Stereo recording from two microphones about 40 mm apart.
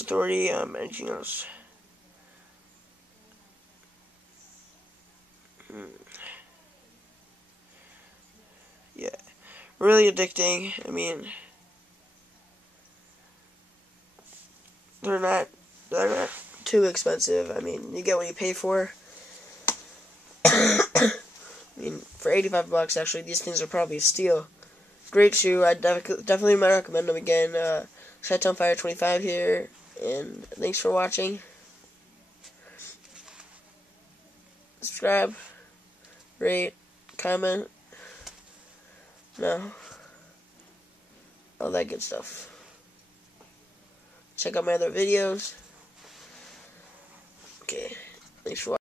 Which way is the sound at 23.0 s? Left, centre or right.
Left.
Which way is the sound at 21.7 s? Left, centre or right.
Left.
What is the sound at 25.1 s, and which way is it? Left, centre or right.
Speech, left.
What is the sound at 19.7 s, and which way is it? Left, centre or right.
Finger snapping, left.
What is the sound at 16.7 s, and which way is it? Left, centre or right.
Speech, centre.